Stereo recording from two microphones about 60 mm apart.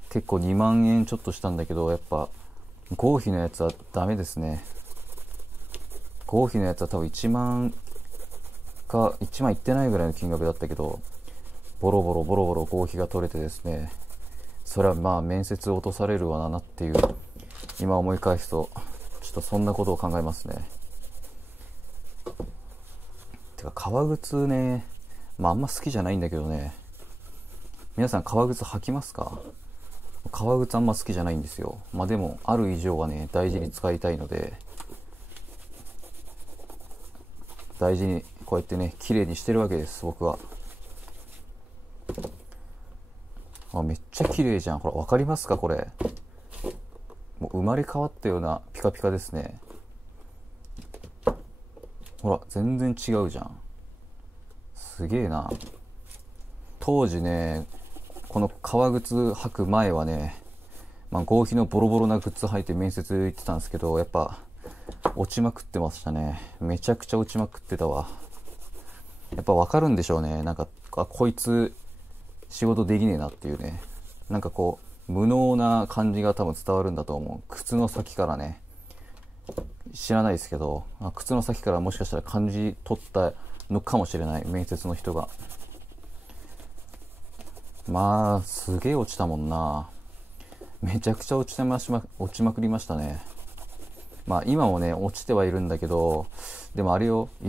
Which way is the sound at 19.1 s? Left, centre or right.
Right.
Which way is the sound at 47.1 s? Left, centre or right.
Right.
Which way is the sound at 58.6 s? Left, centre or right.
Centre.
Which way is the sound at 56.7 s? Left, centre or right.
Right.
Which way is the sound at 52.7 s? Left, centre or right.
Right.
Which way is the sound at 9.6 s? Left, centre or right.
Right.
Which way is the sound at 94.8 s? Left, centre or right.
Right.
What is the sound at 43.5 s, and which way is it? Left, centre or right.
Speech, right.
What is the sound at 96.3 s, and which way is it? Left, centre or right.
Speech, centre.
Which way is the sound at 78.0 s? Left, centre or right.
Right.